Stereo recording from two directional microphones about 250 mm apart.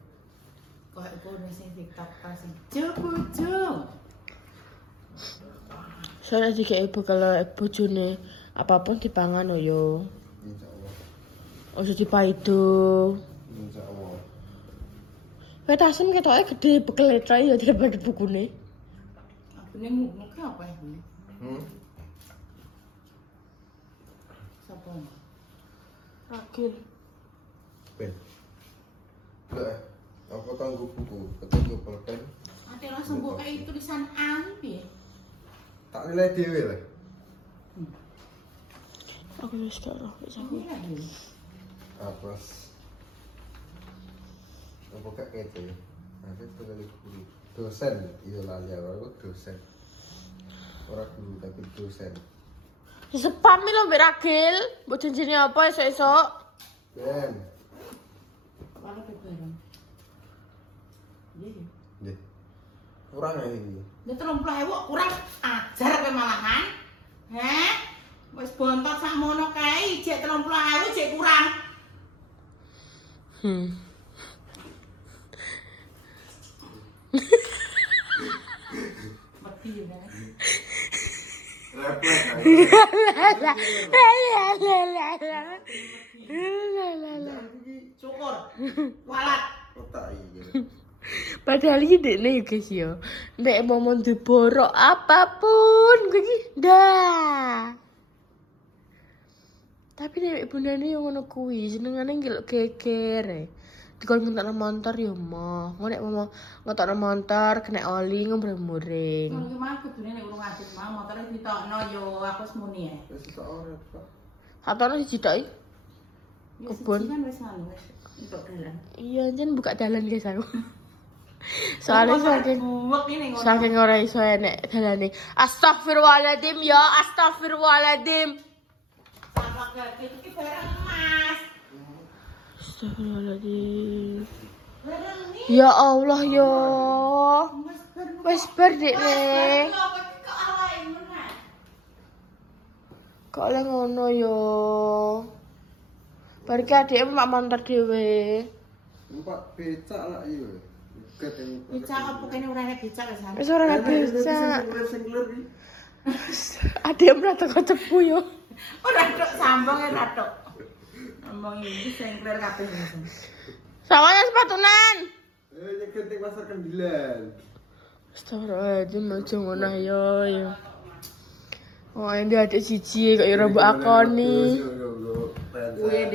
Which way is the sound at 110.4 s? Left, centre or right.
Centre.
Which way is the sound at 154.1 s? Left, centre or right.
Centre.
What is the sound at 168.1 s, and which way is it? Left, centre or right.
Speech, centre.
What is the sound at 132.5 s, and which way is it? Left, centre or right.
Speech, left.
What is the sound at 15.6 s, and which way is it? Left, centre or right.
A woman's voice, left.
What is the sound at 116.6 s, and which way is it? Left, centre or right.
A woman's voice, centre.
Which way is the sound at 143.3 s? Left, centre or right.
Centre.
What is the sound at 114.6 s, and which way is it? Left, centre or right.
A woman's voice, centre.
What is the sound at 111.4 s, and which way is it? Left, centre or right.
A woman's voice, centre.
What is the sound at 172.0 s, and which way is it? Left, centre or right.
Speech, centre.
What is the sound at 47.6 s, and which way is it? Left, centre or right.
Speech, centre.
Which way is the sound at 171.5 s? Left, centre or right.
Centre.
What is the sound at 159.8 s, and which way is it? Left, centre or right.
Speech, centre.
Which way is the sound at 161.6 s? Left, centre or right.
Centre.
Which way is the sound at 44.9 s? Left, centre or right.
Centre.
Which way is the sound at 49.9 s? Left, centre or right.
Left.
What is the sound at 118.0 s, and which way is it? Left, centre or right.
A woman's voice, centre.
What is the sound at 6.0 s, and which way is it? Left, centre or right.
Speech, left.